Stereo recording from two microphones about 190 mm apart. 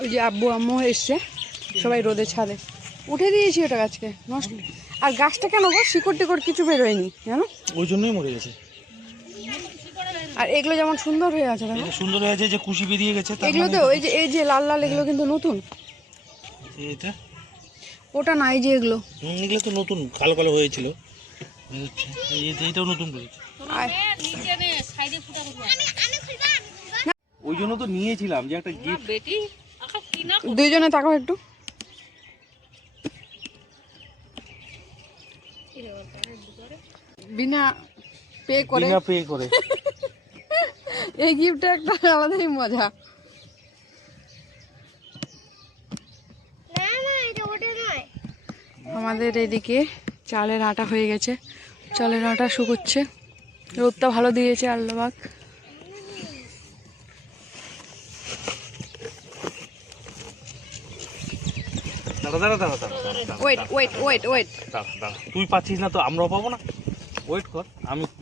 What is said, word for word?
ওই যে আব্বু আম্মু এসছে সবাই রোদে ছাদে উঠে দিয়েছি ওটা গাছকে নষ্ট। আর গাছটা কেন গো শিকড় টিকড় কিছু বেরোয়নি জানো, ওই জন্যই মরে গেছে। আর এগুলো যেমন সুন্দর হয়ে আছে দেখো, সুন্দর হয়ে আছে যে কুশি বেরিয়ে গেছে। এগুলো তো ওই যে এই যে লাল লাল এগুলো কিন্তু নতুন, এটা ওটা নাই যে এগুলো এগুলো তো নতুন কালো কালো হয়েছিল, এইটাও নতুন করেছে। ওই জন্য তো নিয়েছিলাম যে একটা গিফট। দুইজনে তাকাও একটু, বিনা পে করে বিনা পে করে এই গিফটটা একটা আলাদাই মজা। আমাদের এদিকে চালের আটা হয়ে গেছে, চালের আটা শুকোচ্ছে, রোদটা ভালো দিয়েছে আল্লাহবাক। ওয়েট ওয়েট ওয়েট ওয়েট তুই পাচ্ছিস না তো আমরাও পাবো না, ওয়েট কর আমি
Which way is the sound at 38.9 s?
15° right (ahead or behind).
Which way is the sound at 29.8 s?
35° right (ahead or behind).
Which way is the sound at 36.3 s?
35° right (ahead or behind).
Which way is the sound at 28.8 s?
15° right (ahead or behind).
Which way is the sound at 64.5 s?
15° right (ahead or behind).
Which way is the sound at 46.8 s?
35° right (ahead or behind).